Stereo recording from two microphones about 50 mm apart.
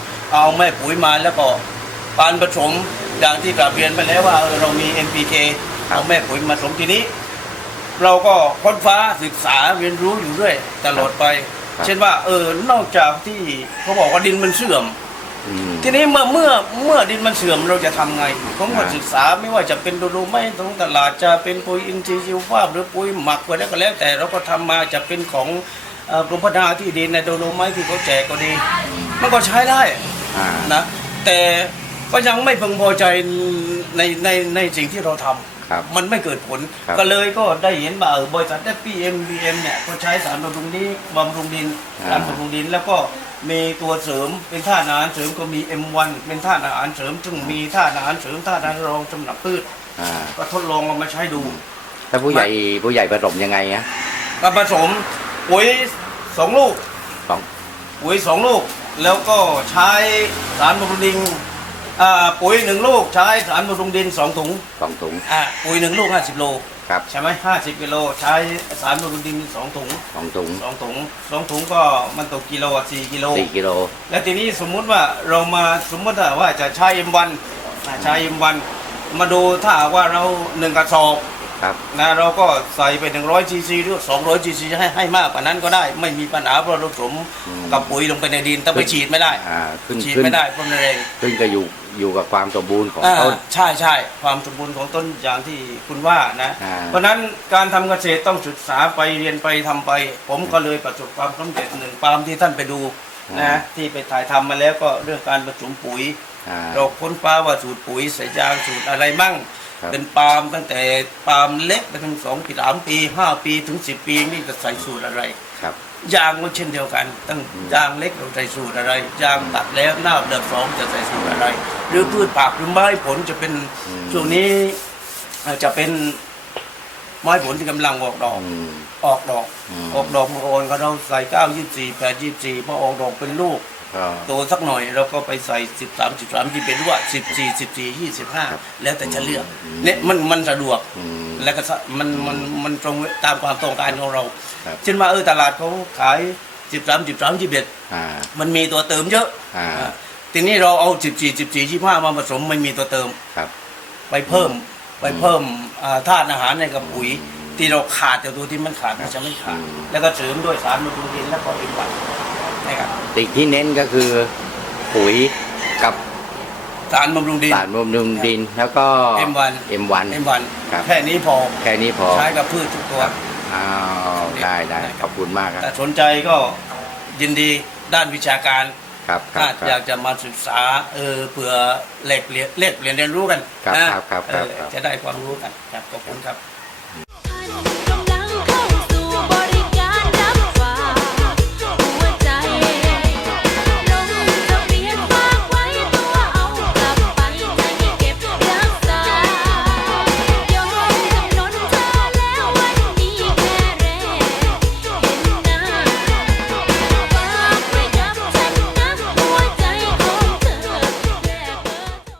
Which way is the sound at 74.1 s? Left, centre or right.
Centre.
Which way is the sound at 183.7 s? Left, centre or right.
Left.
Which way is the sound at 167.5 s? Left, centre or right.
Left.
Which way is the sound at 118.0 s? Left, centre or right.
Centre.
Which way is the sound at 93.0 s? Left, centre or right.
Centre.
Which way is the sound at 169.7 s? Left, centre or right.
Left.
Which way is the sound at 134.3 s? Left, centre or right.
Centre.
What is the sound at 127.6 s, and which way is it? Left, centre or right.
Speech, centre.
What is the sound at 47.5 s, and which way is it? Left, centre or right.
Speech, centre.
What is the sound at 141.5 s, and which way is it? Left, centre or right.
Speech, centre.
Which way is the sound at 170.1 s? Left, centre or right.
Centre.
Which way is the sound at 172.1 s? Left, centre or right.
Centre.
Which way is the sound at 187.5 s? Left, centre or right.
Centre.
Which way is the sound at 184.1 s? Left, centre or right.
Left.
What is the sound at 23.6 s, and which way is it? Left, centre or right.
A man's voice, centre.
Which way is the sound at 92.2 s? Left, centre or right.
Left.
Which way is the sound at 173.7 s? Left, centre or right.
Left.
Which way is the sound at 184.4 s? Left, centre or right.
Centre.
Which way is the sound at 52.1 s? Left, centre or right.
Left.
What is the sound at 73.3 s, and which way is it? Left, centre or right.
Speech, left.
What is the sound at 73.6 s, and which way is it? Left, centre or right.
Speech, left.